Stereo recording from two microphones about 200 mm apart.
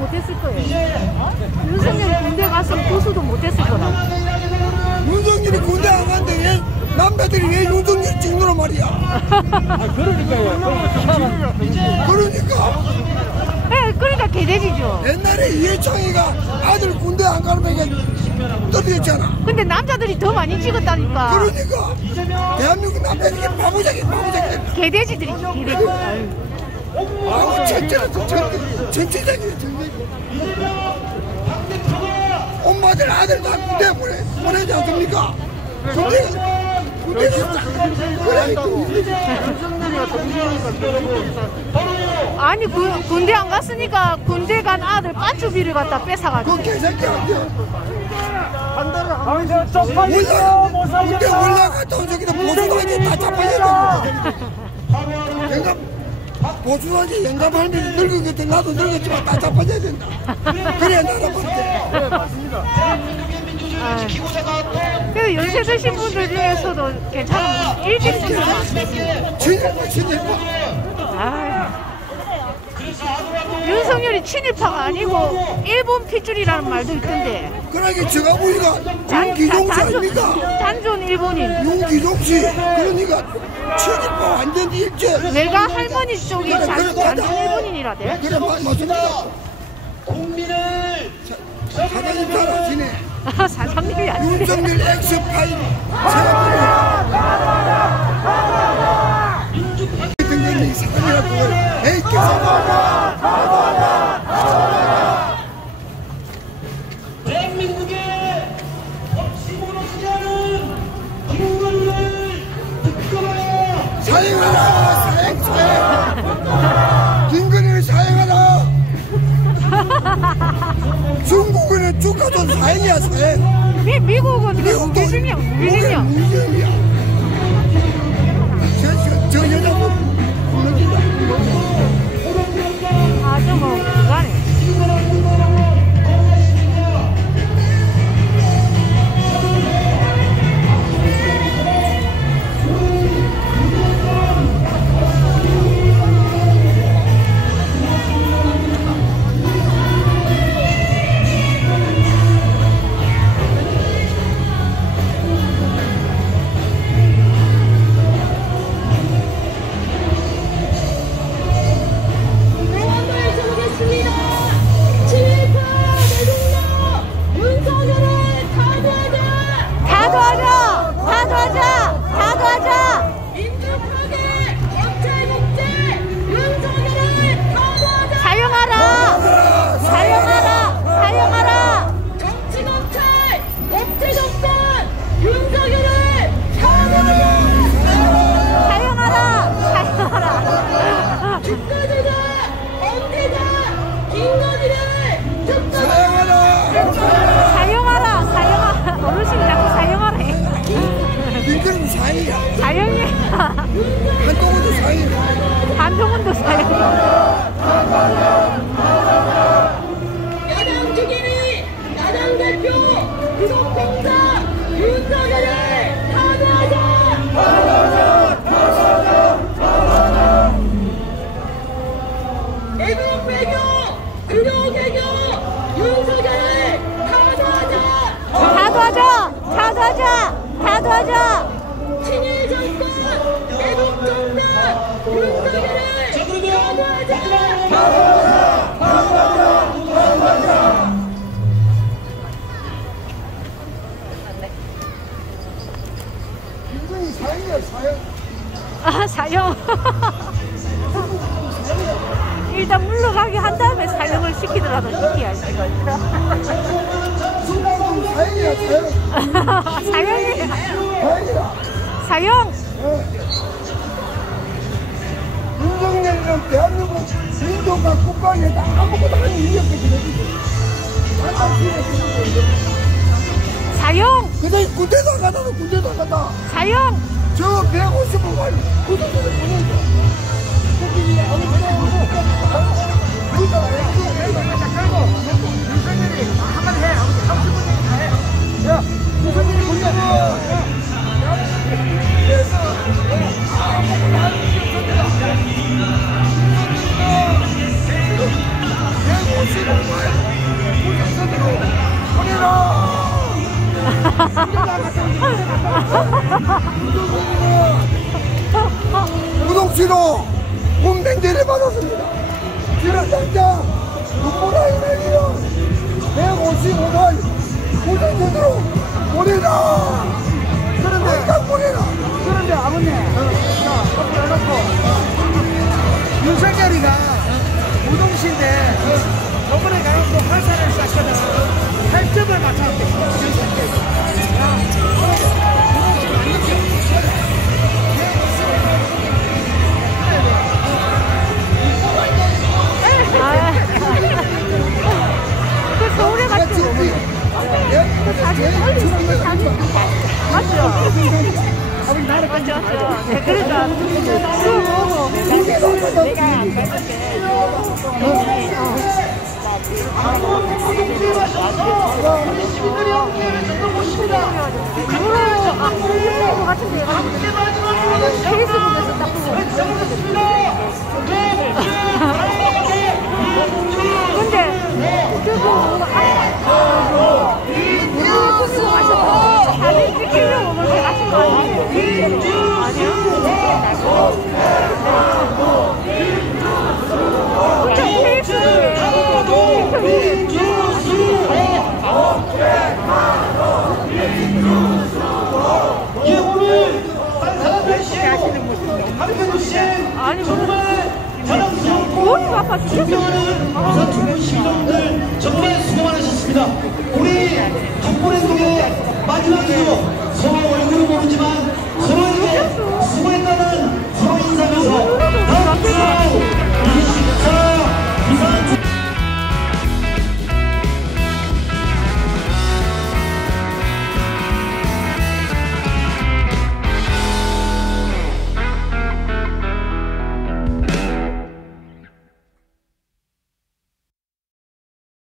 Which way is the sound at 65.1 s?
5° left (ahead or behind).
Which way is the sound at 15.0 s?
45° right (ahead or behind).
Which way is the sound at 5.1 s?
40° right (ahead or behind).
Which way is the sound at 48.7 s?
15° left (ahead or behind).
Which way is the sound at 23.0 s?
45° right (ahead or behind).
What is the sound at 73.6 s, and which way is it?
Speech, centre (ahead or behind).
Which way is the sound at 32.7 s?
45° right (ahead or behind).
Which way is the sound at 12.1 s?
40° right (ahead or behind).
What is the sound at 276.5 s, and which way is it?
Speech, 5° left (ahead or behind).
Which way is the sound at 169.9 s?
5° left (ahead or behind).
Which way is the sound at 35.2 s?
30° right (ahead or behind).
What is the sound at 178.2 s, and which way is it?
Children playing, 5° left (ahead or behind).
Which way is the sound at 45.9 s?
Centre (ahead or behind).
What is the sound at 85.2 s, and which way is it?
Speech, centre (ahead or behind).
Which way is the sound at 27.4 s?
50° right (ahead or behind).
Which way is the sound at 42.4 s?
5° left (ahead or behind).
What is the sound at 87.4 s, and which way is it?
Speech, centre (ahead or behind).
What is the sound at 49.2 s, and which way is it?
Speech, 5° left (ahead or behind).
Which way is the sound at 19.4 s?
5° left (ahead or behind).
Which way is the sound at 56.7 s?
40° right (ahead or behind).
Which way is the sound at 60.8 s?
40° right (ahead or behind).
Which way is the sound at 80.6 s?
5° left (ahead or behind).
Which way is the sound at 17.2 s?
25° right (ahead or behind).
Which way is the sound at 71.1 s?
5° left (ahead or behind).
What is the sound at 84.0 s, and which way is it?
Speech, 35° right (ahead or behind).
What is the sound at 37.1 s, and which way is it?
Speech, 40° right (ahead or behind).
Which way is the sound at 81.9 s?
40° right (ahead or behind).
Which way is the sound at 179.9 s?
5° left (ahead or behind).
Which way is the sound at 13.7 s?
5° left (ahead or behind).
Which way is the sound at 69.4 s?
45° right (ahead or behind).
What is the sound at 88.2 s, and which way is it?
Speech, 40° right (ahead or behind).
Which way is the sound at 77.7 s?
45° right (ahead or behind).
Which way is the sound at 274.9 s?
40° right (ahead or behind).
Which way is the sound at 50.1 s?
45° right (ahead or behind).